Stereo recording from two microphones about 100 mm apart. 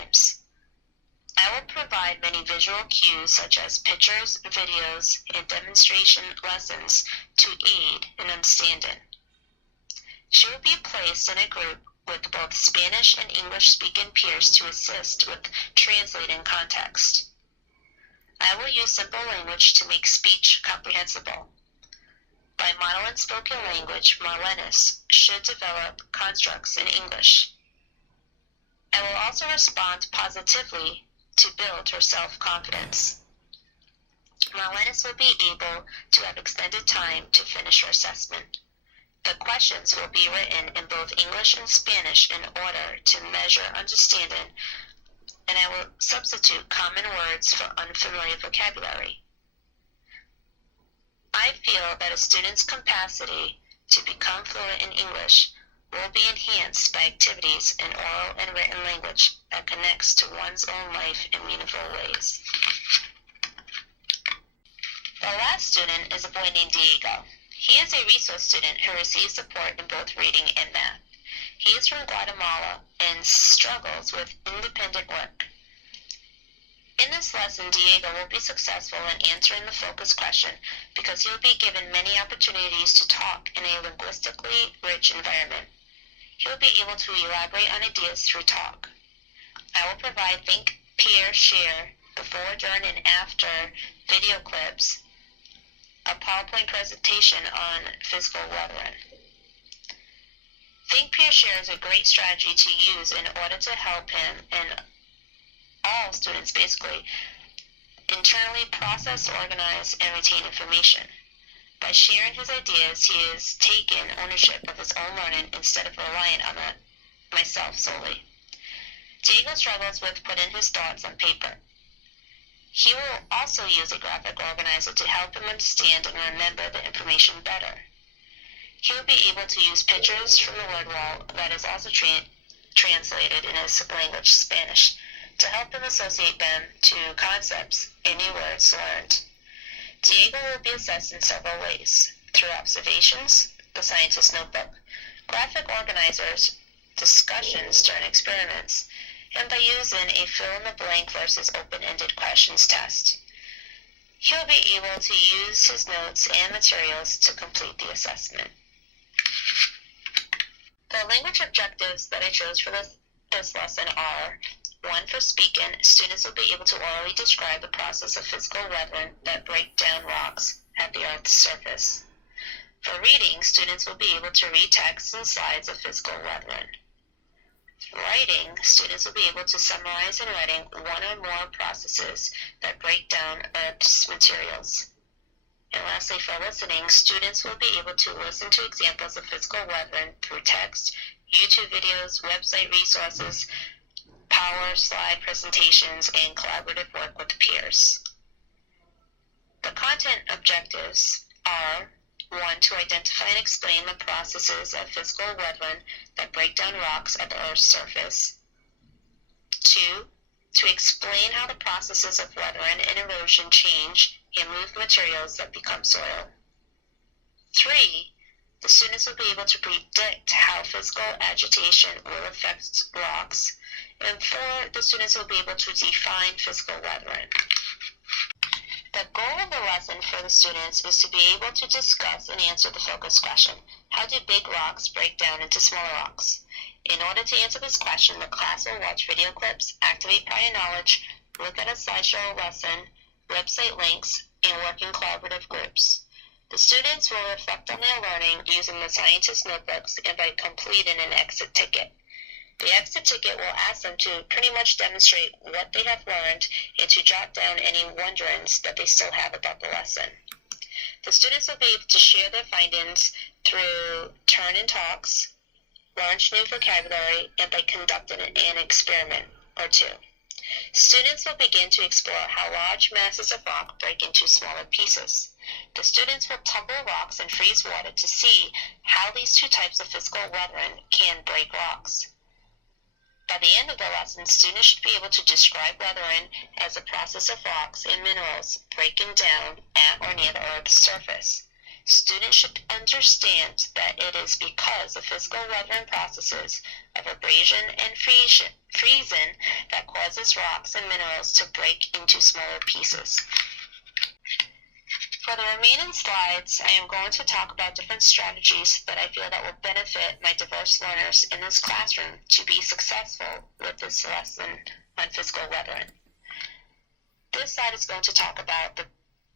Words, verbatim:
tips. I will provide many visual cues such as pictures, videos, and demonstration lessons to aid in understanding. She will be placed in a group with both Spanish and English-speaking peers to assist with translating context. I will use simple language to make speech comprehensible. By modeling spoken language, Marlenis should develop constructs in English. I will also respond positively to build her self-confidence. Marlenis will be able to have extended time to finish her assessment. The questions will be written in both English and Spanish in order to measure understanding, and I will substitute common words for unfamiliar vocabulary. I feel that a student's capacity to become fluent in English will be enhanced by activities in oral and written language that connects to one's own life in meaningful ways. The last student is a boy named Diego. He is a resource student who receives support in both reading and math. He is from Guatemala and struggles with independent work. In this lesson, Diego will be successful in answering the focus question because he will be given many opportunities to talk in a linguistically rich environment. He will be able to elaborate on ideas through talk. I will provide think, pair, share, before, during, and after video clips, a PowerPoint presentation on physical weathering. Think, pair, share is a great strategy to use in order to help him and all students basically internally process, organize, and retain information. By sharing his ideas, he is taking ownership of his own learning instead of relying on it myself solely. Diego struggles with putting his thoughts on paper. He will also use a graphic organizer to help him understand and remember the information better. He will be able to use pictures from the word wall that is also tra- translated in his language, Spanish, to help him associate them to concepts and new words learned. Diego will be assessed in several ways: through observations, the scientist's notebook, graphic organizers, discussions during experiments, and by using a fill-in-the-blank versus open-ended questions test. He will be able to use his notes and materials to complete the assessment. The language objectives that I chose for this, this lesson are: one, for speaking, students will be able to orally describe the process of physical weathering that break down rocks at the Earth's surface. For reading, students will be able to read texts and slides of physical weathering. Writing, students will be able to summarize in writing one or more processes that break down earth's materials. And lastly, for listening, students will be able to listen to examples of physical weather through text, YouTube videos, website resources, power slide presentations, and collaborative work with peers. The content objectives are: one, to identify and explain the processes of physical weathering that break down rocks at the Earth's surface. Two, to explain how the processes of weathering and erosion change and move materials that become soil. Three, the students will be able to predict how physical agitation will affect rocks. And four, the students will be able to define physical weathering. The goal of the lesson for the students is to be able to discuss and answer the focus question: how do big rocks break down into smaller rocks? In order to answer this question, the class will watch video clips, activate prior knowledge, look at a slideshow lesson, website links, and work in collaborative groups. The students will reflect on their learning using the scientist notebooks and by completing an exit ticket. The exit ticket will ask them to pretty much demonstrate what they have learned and to jot down any wonderings that they still have about the lesson. The students will be able to share their findings through turn-in talks, learn new vocabulary, and by conducting an experiment or two. Students will begin to explore how large masses of rock break into smaller pieces. The students will tumble rocks and freeze water to see how these two types of physical weathering can break rocks. By the end of the lesson, students should be able to describe weathering as a process of rocks and minerals breaking down at or near the Earth's surface. Students should understand that it is because of physical weathering processes of abrasion and freezing that causes rocks and minerals to break into smaller pieces. For the remaining slides, I am going to talk about different strategies that I feel that will benefit my diverse learners in this classroom to be successful with this lesson on physical weathering. This slide is going to talk about the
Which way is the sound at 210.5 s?
30° left (ahead or behind).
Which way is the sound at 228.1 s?
30° left (ahead or behind).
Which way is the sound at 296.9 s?
30° left (ahead or behind).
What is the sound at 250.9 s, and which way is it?
Speech, 35° left (ahead or behind).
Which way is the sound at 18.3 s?
30° left (ahead or behind).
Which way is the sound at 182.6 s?
30° left (ahead or behind).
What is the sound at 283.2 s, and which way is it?
A woman's voice, 30° left (ahead or behind).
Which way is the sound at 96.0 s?
30° left (ahead or behind).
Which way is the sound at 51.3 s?
30° left (ahead or behind).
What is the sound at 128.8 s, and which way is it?
A woman's voice, 30° left (ahead or behind).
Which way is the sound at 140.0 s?
30° left (ahead or behind).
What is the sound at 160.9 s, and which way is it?
Speech, 25° left (ahead or behind).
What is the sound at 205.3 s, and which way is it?
Radio, 30° left (ahead or behind).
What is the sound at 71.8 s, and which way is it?
Speech, 30° left (ahead or behind).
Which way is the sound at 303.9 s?
30° left (ahead or behind).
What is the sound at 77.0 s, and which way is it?
Speech, 30° left (ahead or behind).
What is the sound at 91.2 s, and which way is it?
A woman's voice, 30° left (ahead or behind).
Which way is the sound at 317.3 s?
35° left (ahead or behind).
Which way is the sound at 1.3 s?
30° left (ahead or behind).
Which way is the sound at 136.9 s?
35° left (ahead or behind).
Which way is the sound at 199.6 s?
30° left (ahead or behind).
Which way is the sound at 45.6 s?
30° left (ahead or behind).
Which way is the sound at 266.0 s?
35° left (ahead or behind).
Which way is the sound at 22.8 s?
30° left (ahead or behind).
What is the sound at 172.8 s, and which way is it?
Speech, 30° left (ahead or behind).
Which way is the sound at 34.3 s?
30° left (ahead or behind).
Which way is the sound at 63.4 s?
30° left (ahead or behind).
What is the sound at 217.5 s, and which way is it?
Speech, 30° left (ahead or behind).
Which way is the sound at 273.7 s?
30° left (ahead or behind).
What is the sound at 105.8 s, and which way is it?
A woman's voice, 30° left (ahead or behind).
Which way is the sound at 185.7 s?
30° left (ahead or behind).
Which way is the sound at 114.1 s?
30° left (ahead or behind).